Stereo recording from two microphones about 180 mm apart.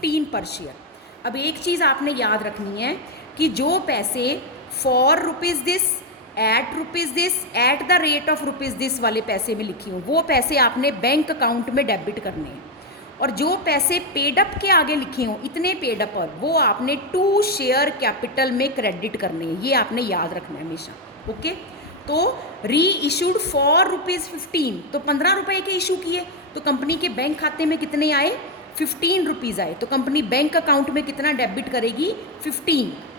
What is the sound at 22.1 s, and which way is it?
A woman's voice, 65° left (ahead or behind).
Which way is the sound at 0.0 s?
60° left (ahead or behind).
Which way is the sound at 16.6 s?
60° left (ahead or behind).